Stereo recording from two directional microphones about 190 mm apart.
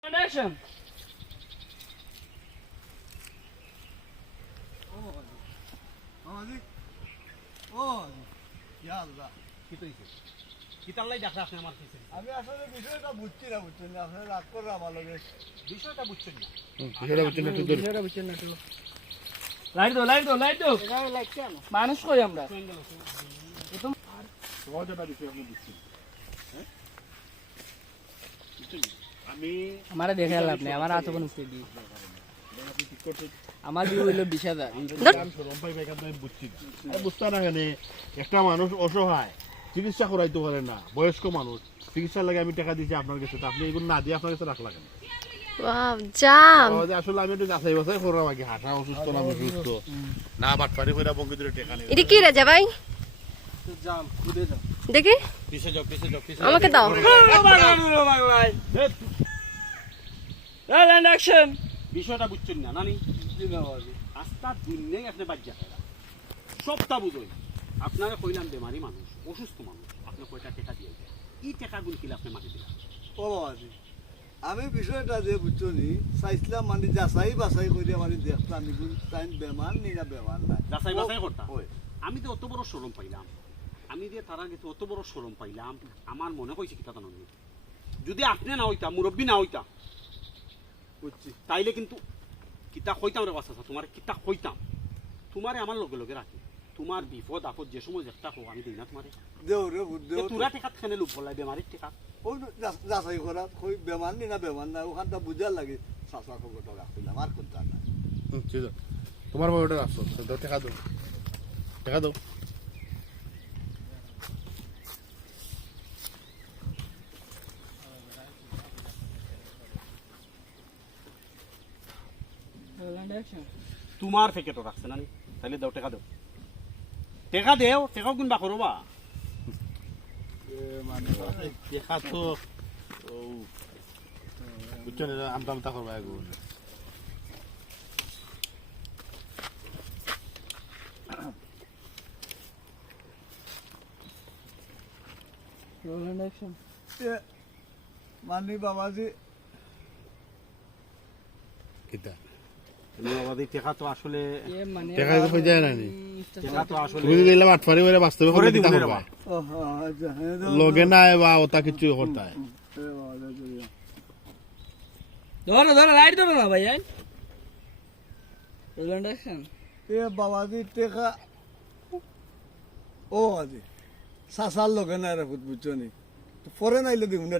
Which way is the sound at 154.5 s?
55° left (ahead or behind).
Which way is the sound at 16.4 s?
60° left (ahead or behind).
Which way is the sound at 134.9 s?
20° left (ahead or behind).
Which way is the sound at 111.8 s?
55° right (ahead or behind).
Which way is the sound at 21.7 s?
10° left (ahead or behind).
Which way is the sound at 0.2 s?
10° left (ahead or behind).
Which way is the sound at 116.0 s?
25° right (ahead or behind).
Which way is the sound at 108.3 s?
25° right (ahead or behind).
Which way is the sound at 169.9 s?
25° right (ahead or behind).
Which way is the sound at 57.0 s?
50° left (ahead or behind).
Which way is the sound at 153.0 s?
5° right (ahead or behind).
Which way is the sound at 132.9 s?
10° left (ahead or behind).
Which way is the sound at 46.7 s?
35° left (ahead or behind).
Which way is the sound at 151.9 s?
55° left (ahead or behind).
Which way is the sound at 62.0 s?
25° left (ahead or behind).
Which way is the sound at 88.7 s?
5° left (ahead or behind).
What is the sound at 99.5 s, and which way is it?
Speech, centre (ahead or behind).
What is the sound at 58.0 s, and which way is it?
Speech, 50° left (ahead or behind).